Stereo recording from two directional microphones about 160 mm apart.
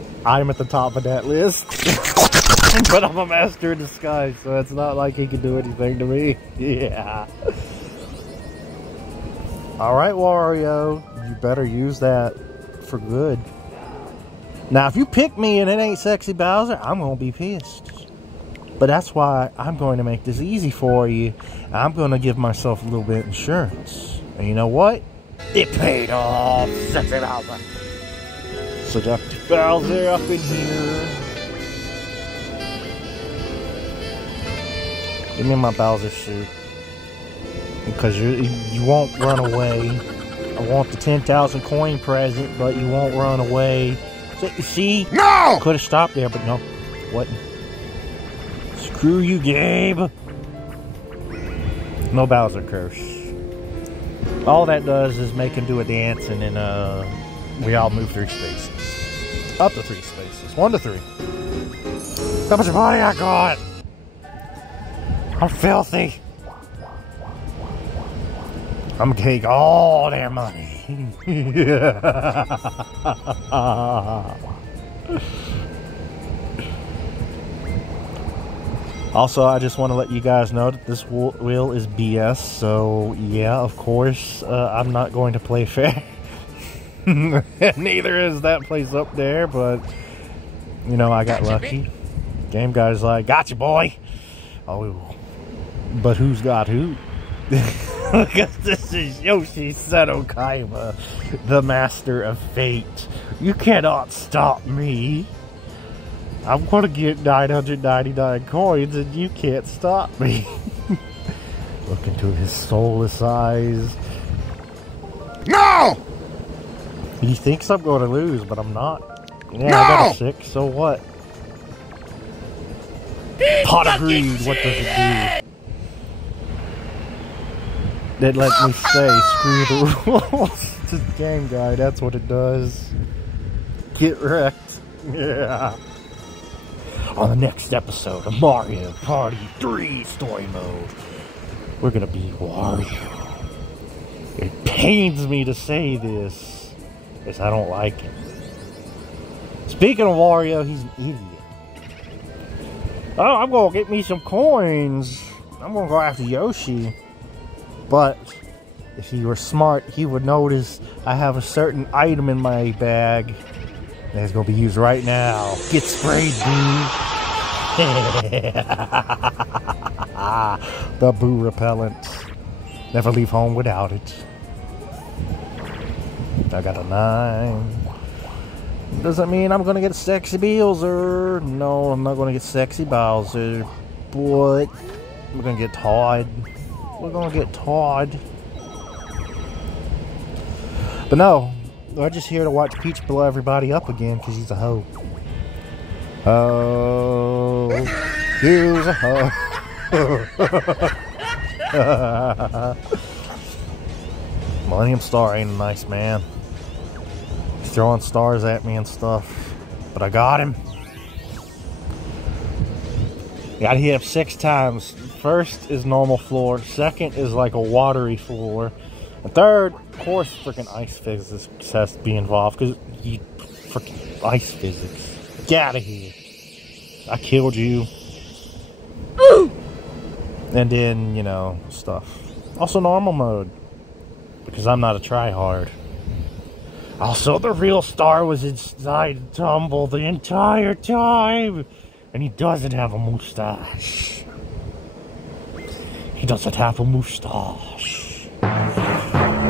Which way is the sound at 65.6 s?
25° left (ahead or behind).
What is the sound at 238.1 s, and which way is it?
Speech, 30° right (ahead or behind).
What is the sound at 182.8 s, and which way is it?
Speech, 15° left (ahead or behind).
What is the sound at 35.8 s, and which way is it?
Speech, 20° left (ahead or behind).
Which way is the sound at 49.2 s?
10° left (ahead or behind).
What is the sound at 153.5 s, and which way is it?
Speech, 10° left (ahead or behind).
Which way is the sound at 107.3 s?
30° right (ahead or behind).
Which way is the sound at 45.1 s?
Centre (ahead or behind).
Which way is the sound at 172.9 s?
25° left (ahead or behind).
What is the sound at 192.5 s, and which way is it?
Speech, centre (ahead or behind).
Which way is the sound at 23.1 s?
15° left (ahead or behind).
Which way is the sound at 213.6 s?
45° right (ahead or behind).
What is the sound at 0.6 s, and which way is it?
Speech, centre (ahead or behind).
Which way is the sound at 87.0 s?
Centre (ahead or behind).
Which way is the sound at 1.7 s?
Centre (ahead or behind).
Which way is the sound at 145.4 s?
5° left (ahead or behind).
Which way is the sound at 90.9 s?
10° left (ahead or behind).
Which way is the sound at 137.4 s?
15° left (ahead or behind).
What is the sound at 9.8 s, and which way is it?
Speech, 20° left (ahead or behind).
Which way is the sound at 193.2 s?
20° left (ahead or behind).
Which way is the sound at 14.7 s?
20° left (ahead or behind).